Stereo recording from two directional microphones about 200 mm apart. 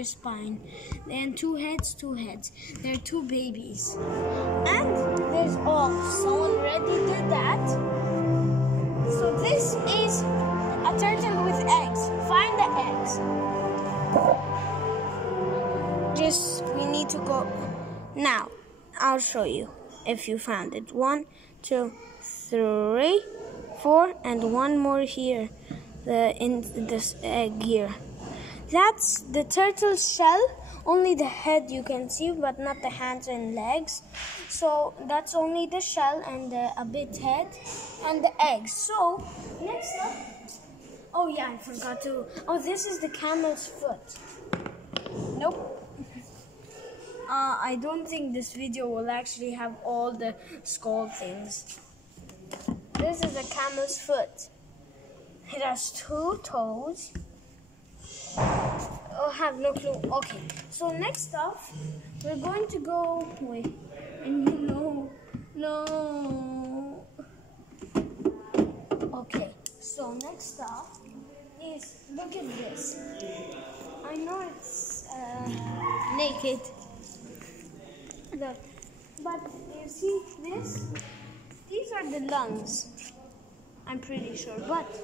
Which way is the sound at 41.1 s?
15° right (ahead or behind).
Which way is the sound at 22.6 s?
5° right (ahead or behind).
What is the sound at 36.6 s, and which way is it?
A woman's voice, 10° right (ahead or behind).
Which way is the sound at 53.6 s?
15° left (ahead or behind).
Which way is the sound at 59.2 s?
10° left (ahead or behind).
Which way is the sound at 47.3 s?
10° left (ahead or behind).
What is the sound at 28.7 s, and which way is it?
A woman's voice, 10° left (ahead or behind).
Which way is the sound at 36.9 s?
30° right (ahead or behind).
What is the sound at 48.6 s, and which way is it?
Speech, centre (ahead or behind).